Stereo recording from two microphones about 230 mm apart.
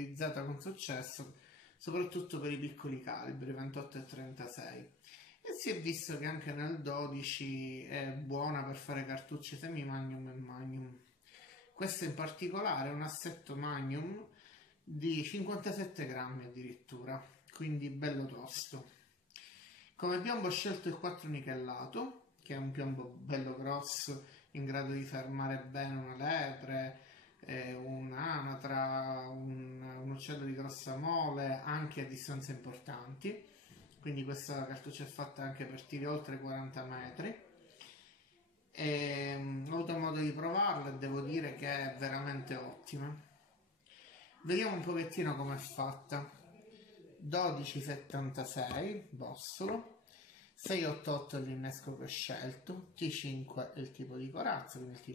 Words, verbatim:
realizzata con successo, soprattutto per i piccoli calibri ventotto e trentasei, e si è visto che anche nel dodici è buona per fare cartucce semi magnum e magnum. Questo in particolare è un assetto magnum di cinquantasette grammi addirittura, quindi bello tosto. Come piombo ho scelto il quattro nichellato, che è un piombo bello grosso, in grado di fermare bene una lepre, eh, un'anatra, un, un uccello di grossa mole, anche a distanze importanti. Quindi questa cartuccia è fatta anche per tiri oltre quaranta metri. E, ho avuto modo di provarla e devo dire che è veramente ottima. Vediamo un pochettino com'è fatta. dodici settantasei bossolo, sei ottantotto è l'innesco che ho scelto, T cinque è il tipo di corazza, quindi il tipo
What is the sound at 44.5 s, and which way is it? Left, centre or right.
Speech, left.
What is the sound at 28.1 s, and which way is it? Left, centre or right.
Speech, left.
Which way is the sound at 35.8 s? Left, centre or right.
Left.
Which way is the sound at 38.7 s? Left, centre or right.
Left.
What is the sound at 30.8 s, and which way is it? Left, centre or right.
Speech, left.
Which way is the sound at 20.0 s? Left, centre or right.
Left.